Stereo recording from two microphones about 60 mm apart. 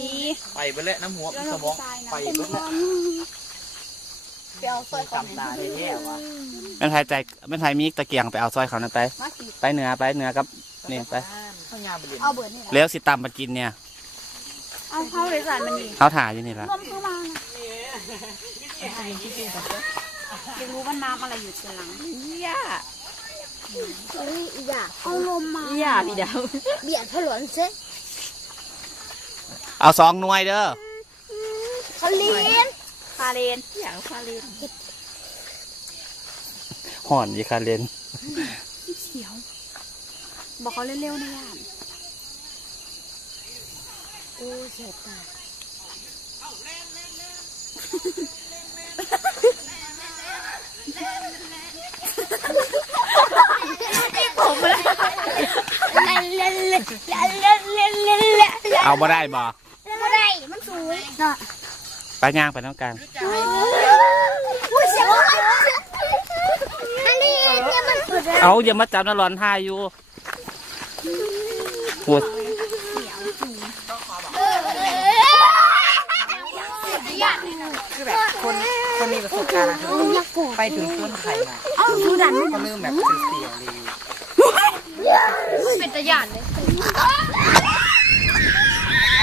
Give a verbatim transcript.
ไปไปแล้วน้ำหัวสมองไปไปแล้วไปเอาซอยของตาได้แย่ว่ะเป็นไทยใจเป็นไทยมีตะเกียงไปเอาซอยเขานั่นไปไปเหนือไปเหนือกับนี่ไปเอาเบิร์ดนี่แล้วสิตำมากินเนี่ยเอาเข้าเลยสารมันนี่เขาถ่ายอยู่นี่ละร่มเข้ามาจะรู้ว่าน้ำอะไรอยู่หลังย่าอย่าเอาลมมาอย่าพี่ดาวเบียดถลนเซ่เอาสองหน่วยเด้อคาเลนคาเลนอย่างคาเลนห่อนยี่คาเลนเขียวบอกเขาเร็วๆนะย่าโอ้เจ็บตาผมเลยเอาบ่ได้บ่บ่ได้มันสวยเนาะไปย่างไปน้องกันเอาอย่ามาจับน้ำร้อนทายอยู่ปวดคือแบบคนคนมีประสบการณ์ไปถึงต้นไผ่มาก็เริ่มแบบเสียวเลยเป็นตะหยาดเลย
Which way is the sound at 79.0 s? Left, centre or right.
Right.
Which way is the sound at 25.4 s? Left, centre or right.
Centre.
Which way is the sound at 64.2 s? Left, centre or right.
Left.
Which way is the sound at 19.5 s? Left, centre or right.
Left.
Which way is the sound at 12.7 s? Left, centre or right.
Centre.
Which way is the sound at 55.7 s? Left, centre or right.
Left.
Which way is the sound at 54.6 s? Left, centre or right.
Left.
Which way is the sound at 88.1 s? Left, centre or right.
Right.